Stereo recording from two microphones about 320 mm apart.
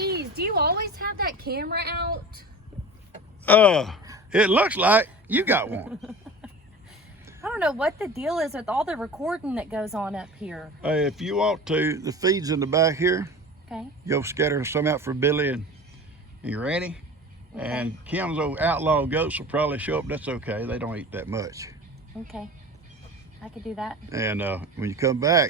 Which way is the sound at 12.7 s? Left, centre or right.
Centre.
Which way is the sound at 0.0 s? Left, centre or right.
Right.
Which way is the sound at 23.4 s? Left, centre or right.
Centre.